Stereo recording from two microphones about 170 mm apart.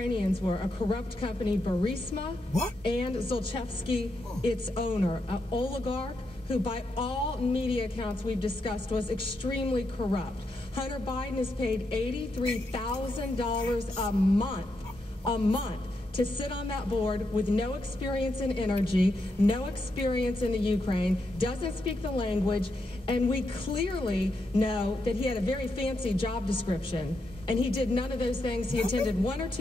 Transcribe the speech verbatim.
Iranians were a corrupt company, Burisma, what? and Zlochevsky, oh. its owner, an oligarch who by all media accounts we've discussed was extremely corrupt. Hunter Biden is paid eighty-three thousand dollars a month, a month, to sit on that board with no experience in energy, no experience in the Ukraine, doesn't speak the language, and we clearly know that he had a very fancy job description, and he did none of those things. He attended one or two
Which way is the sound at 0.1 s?
30° left (ahead or behind).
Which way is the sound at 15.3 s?
30° left (ahead or behind).